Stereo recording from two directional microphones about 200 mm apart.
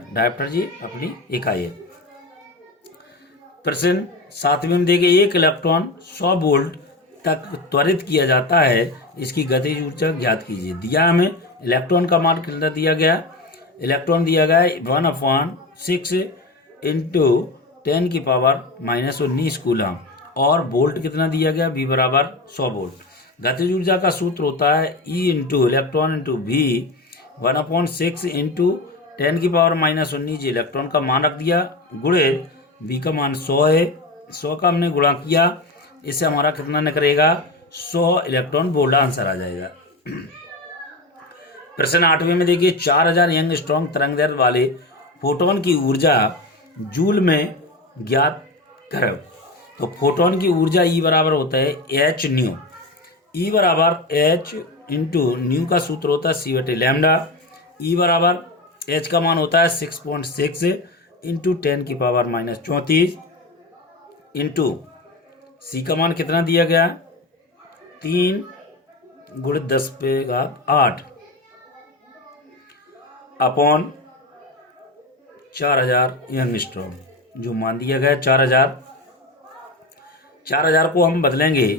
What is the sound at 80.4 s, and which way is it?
Speech, 50° left (ahead or behind).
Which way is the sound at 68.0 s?
50° left (ahead or behind).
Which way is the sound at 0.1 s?
50° left (ahead or behind).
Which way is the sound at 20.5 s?
50° left (ahead or behind).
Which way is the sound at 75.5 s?
50° left (ahead or behind).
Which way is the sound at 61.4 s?
50° left (ahead or behind).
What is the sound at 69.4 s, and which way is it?
Speech, 50° left (ahead or behind).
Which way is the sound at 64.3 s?
50° left (ahead or behind).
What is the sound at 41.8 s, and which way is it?
Speech, 55° left (ahead or behind).